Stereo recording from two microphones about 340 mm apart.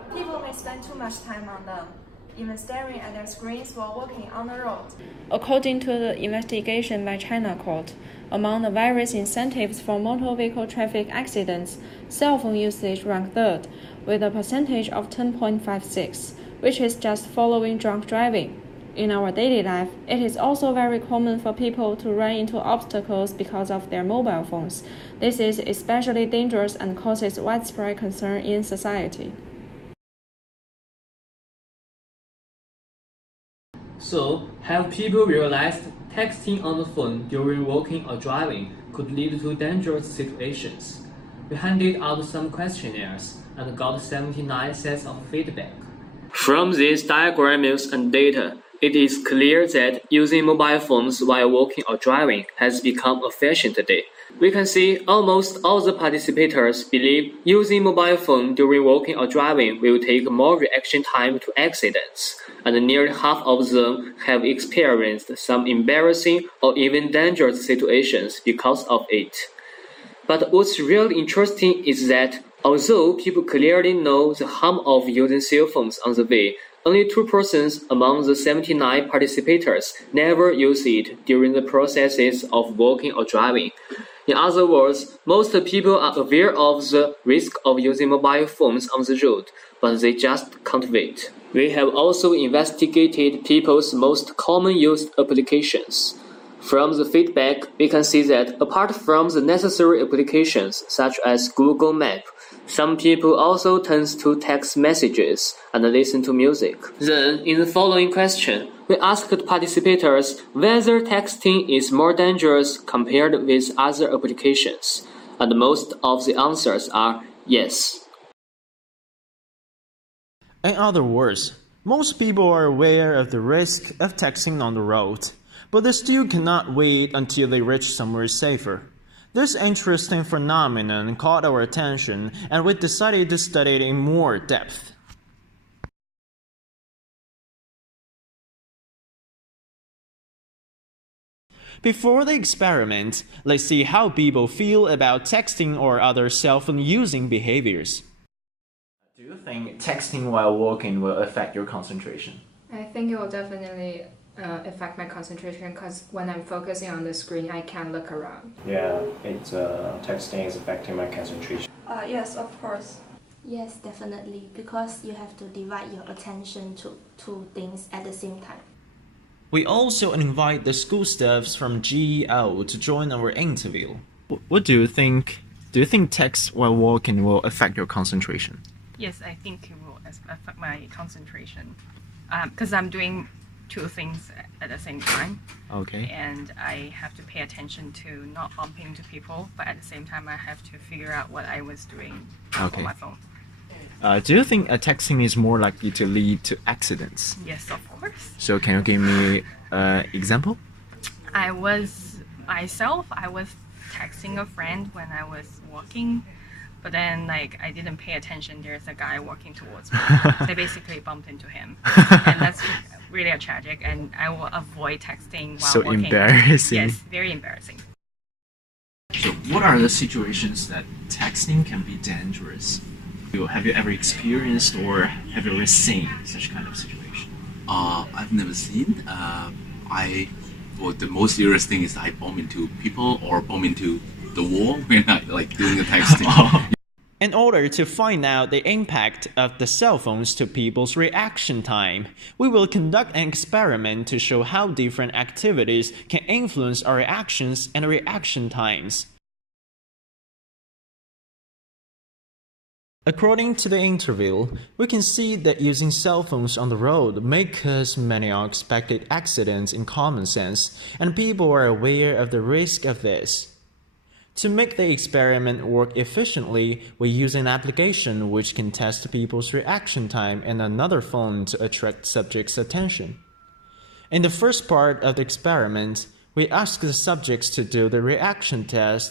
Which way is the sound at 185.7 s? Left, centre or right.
Centre.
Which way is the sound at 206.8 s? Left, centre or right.
Centre.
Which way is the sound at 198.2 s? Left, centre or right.
Centre.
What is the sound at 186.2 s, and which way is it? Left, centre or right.
Speech, centre.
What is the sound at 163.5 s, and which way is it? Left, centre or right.
A woman's voice, centre.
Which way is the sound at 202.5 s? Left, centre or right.
Centre.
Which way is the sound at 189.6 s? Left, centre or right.
Centre.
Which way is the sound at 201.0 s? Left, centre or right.
Centre.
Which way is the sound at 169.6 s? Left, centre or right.
Centre.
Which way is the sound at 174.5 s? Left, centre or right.
Centre.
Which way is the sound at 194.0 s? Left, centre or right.
Centre.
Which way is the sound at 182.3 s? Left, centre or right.
Centre.